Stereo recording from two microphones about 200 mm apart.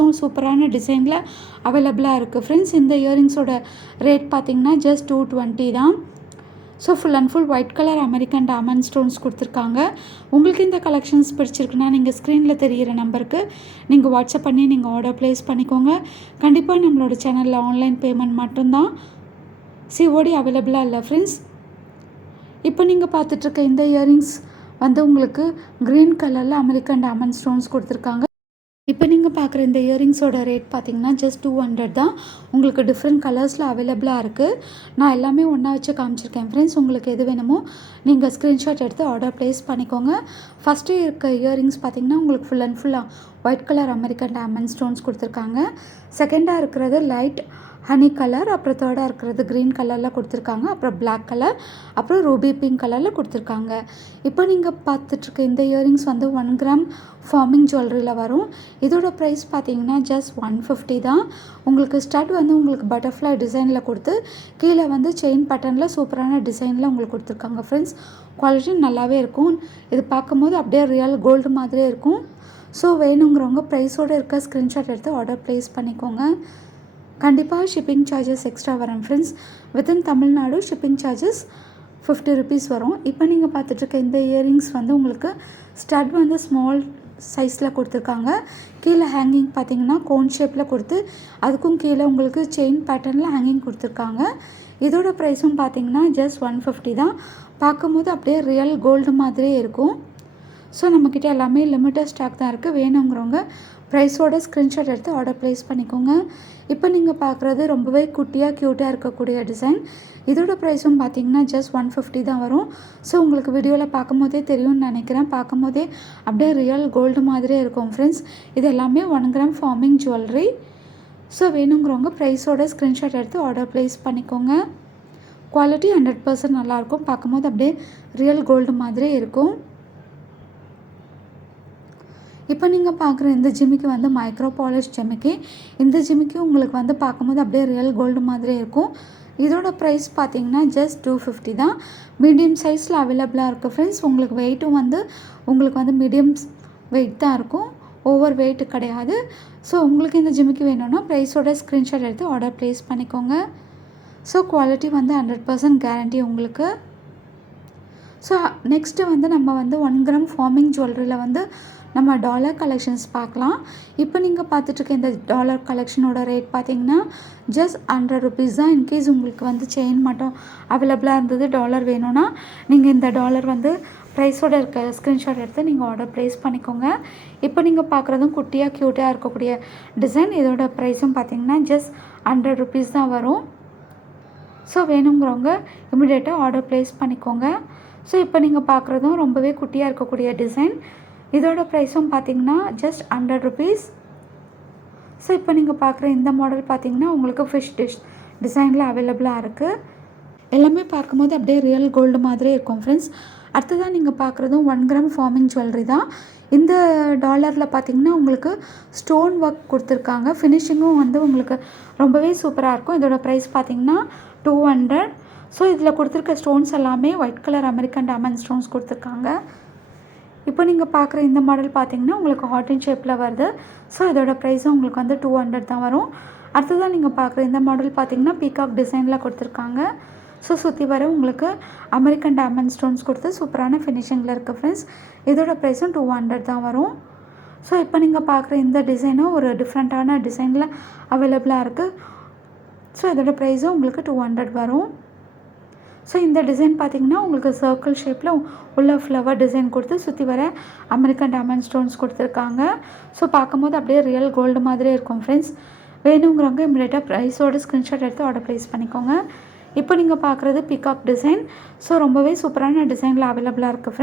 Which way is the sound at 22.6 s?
25° right (ahead or behind).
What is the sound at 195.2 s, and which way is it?
A woman's voice, 10° right (ahead or behind).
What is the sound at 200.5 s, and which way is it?
A woman's voice, 30° right (ahead or behind).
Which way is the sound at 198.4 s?
15° right (ahead or behind).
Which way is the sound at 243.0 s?
10° right (ahead or behind).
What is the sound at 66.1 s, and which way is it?
A woman's voice, 20° right (ahead or behind).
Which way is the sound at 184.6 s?
5° right (ahead or behind).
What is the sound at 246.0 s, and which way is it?
A woman's voice, 10° right (ahead or behind).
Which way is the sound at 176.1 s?
10° right (ahead or behind).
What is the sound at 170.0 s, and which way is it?
A woman's voice, 10° right (ahead or behind).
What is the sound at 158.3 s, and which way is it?
A woman's voice, 15° right (ahead or behind).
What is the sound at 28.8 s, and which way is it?
A woman's voice, 35° right (ahead or behind).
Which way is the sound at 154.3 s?
20° right (ahead or behind).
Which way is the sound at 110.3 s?
15° right (ahead or behind).